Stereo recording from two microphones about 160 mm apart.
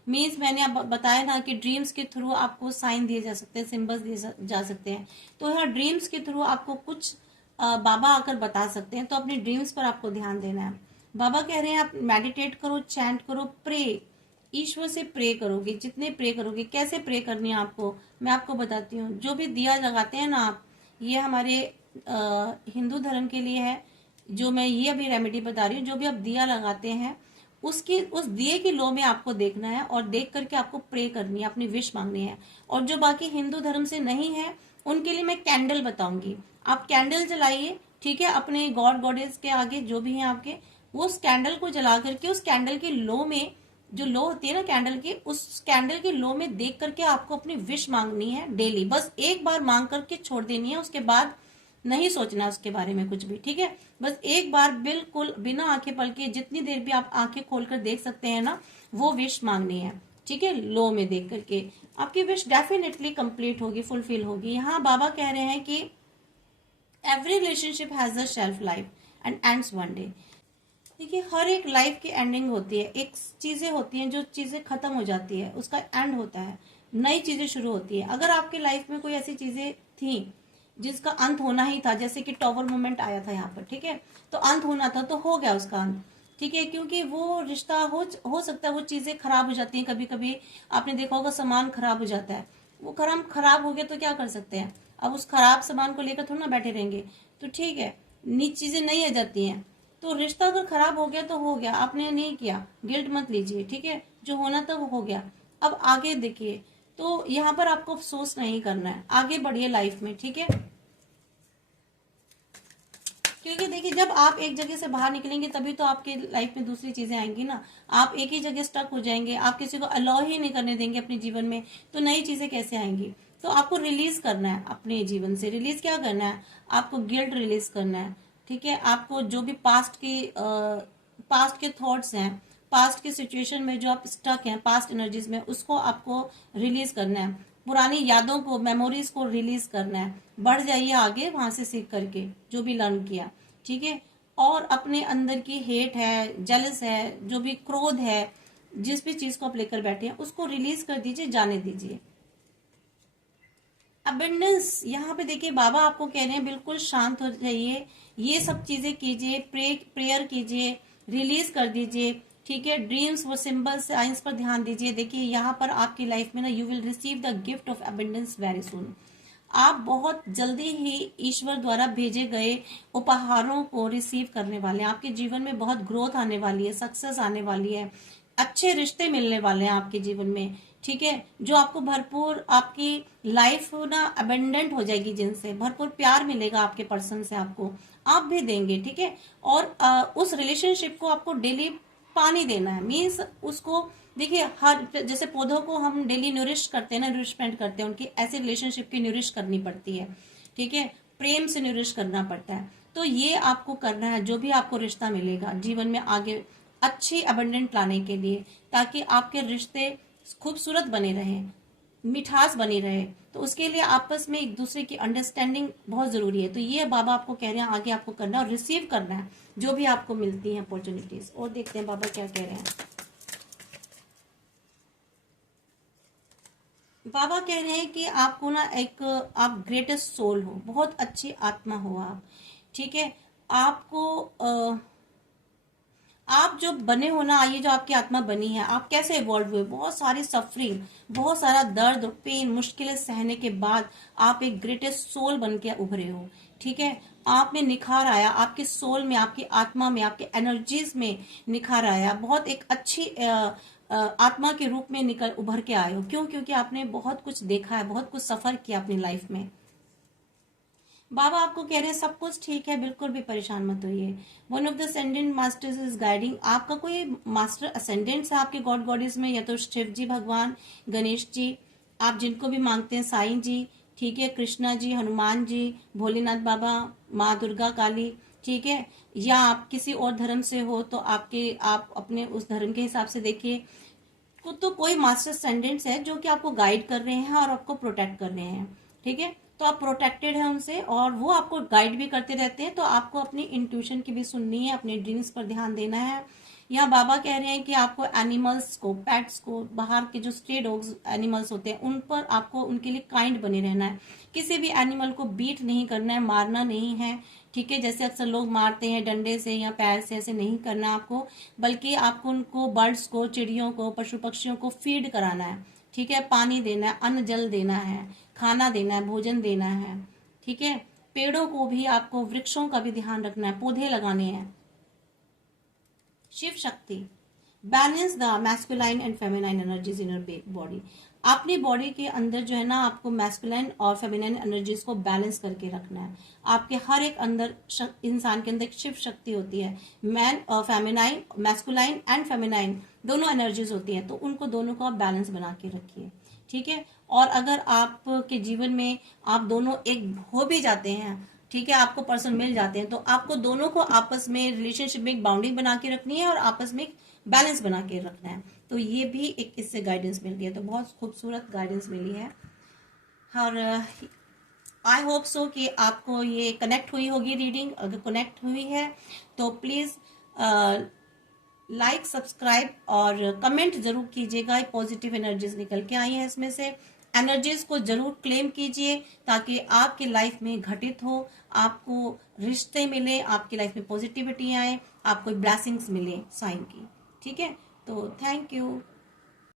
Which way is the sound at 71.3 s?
35° right (ahead or behind).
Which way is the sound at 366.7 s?
40° right (ahead or behind).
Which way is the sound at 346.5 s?
35° right (ahead or behind).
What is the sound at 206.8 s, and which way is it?
A woman's voice, 40° right (ahead or behind).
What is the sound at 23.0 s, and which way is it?
Speech, 35° right (ahead or behind).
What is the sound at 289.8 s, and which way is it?
A woman's voice, 35° right (ahead or behind).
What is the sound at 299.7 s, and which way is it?
Speech, 35° right (ahead or behind).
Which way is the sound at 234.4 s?
35° right (ahead or behind).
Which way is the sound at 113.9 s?
35° right (ahead or behind).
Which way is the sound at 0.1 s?
35° right (ahead or behind).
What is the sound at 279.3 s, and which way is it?
A woman's voice, 35° right (ahead or behind).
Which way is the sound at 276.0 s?
30° right (ahead or behind).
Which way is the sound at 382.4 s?
40° right (ahead or behind).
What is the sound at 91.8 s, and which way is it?
A woman's voice, 40° right (ahead or behind).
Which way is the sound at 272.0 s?
30° right (ahead or behind).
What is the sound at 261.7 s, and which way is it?
Speech, 30° right (ahead or behind).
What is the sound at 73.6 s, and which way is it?
A woman's voice, 40° right (ahead or behind).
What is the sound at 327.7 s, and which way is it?
A woman's voice, 30° right (ahead or behind).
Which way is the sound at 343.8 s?
35° right (ahead or behind).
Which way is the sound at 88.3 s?
35° right (ahead or behind).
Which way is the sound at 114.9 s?
40° right (ahead or behind).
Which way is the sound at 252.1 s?
35° right (ahead or behind).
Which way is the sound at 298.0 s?
35° right (ahead or behind).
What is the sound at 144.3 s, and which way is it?
A woman's voice, 35° right (ahead or behind).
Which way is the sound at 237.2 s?
35° right (ahead or behind).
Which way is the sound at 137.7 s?
40° right (ahead or behind).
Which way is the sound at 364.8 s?
45° right (ahead or behind).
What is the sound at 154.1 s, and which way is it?
A woman's voice, 35° right (ahead or behind).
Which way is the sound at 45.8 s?
40° right (ahead or behind).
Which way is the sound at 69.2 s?
35° right (ahead or behind).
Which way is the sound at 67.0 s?
35° right (ahead or behind).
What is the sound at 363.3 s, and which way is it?
A woman's voice, 45° right (ahead or behind).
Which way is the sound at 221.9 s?
20° right (ahead or behind).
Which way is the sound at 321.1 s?
35° right (ahead or behind).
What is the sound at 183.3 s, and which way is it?
A woman's voice, 40° right (ahead or behind).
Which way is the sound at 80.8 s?
35° right (ahead or behind).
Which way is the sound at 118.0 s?
35° right (ahead or behind).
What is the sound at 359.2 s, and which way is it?
A woman's voice, 45° right (ahead or behind).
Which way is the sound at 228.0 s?
35° right (ahead or behind).